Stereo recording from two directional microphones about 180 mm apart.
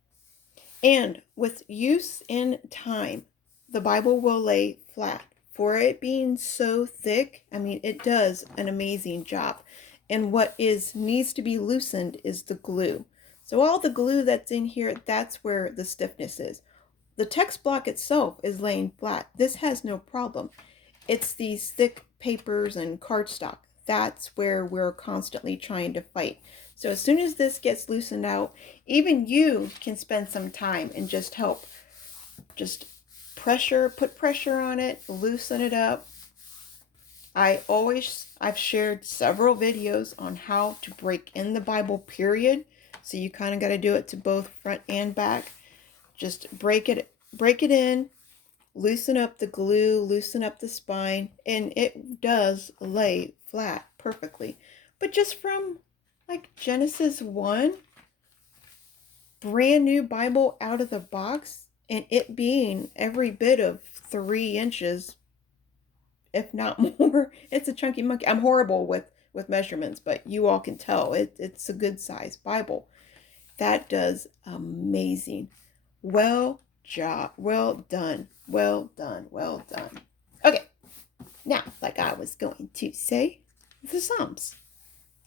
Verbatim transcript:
And with use in time, the Bible will lay flat. For it being so thick, I mean, it does an amazing job. And what is needs to be loosened is the glue. So all the glue that's in here, that's where the stiffness is. The text block itself is laying flat. This has no problem. It's these thick papers and cardstock. That's where we're constantly trying to fight. So as soon as this gets loosened out, even you can spend some time and just help. Just pressure, put pressure on it, loosen it up. I always, I've shared several videos on how to break in the Bible, period. So you kind of got to do it to both front and back. Just break it, break it in, loosen up the glue, loosen up the spine, and it does lay flat perfectly. But just from like Genesis one, brand new Bible out of the box, and it being every bit of three inches, if not more. It's a chunky monkey. I'm horrible with, with measurements, but you all can tell it, it's a good size Bible. That does amazing. Well job. Well done. Well done. Well done. Okay. Now, like I was going to say, the Psalms.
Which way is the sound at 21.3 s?
30° left (ahead or behind).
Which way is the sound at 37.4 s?
55° left (ahead or behind).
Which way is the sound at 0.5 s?
45° left (ahead or behind).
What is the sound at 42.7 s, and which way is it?
Speech, 45° left (ahead or behind).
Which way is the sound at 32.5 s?
50° left (ahead or behind).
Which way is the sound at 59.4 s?
45° left (ahead or behind).